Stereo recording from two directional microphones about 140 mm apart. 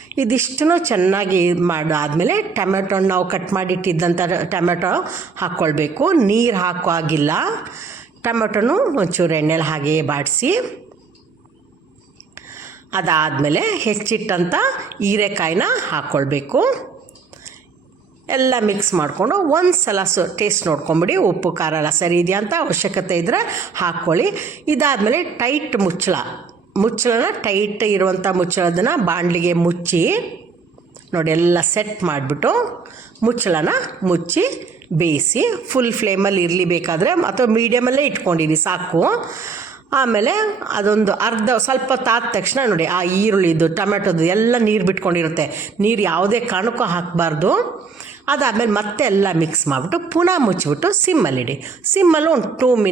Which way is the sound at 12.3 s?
20° right (ahead or behind).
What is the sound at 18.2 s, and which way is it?
A woman's voice, 20° right (ahead or behind).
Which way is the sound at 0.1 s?
15° right (ahead or behind).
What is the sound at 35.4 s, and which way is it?
A man's voice, 15° right (ahead or behind).